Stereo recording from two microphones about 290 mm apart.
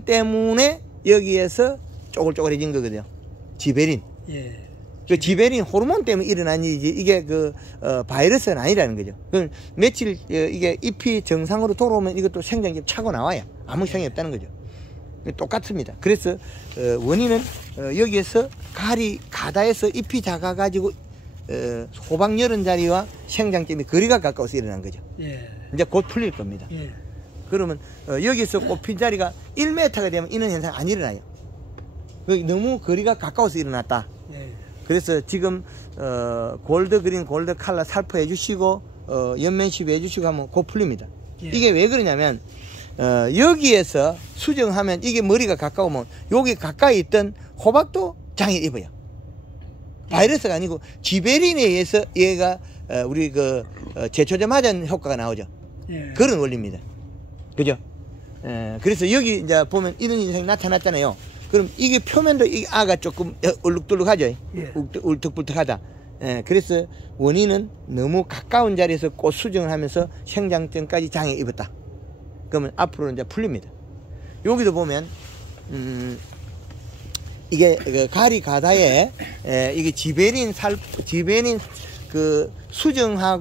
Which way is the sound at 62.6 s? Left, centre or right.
Centre.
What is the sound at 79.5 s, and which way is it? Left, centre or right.
A man's voice, centre.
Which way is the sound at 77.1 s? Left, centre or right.
Centre.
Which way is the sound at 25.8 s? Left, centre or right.
Centre.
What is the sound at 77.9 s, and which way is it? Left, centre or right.
Speech, centre.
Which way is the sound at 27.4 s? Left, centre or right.
Centre.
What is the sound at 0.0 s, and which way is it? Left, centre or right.
A man's voice, centre.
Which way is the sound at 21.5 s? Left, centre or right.
Centre.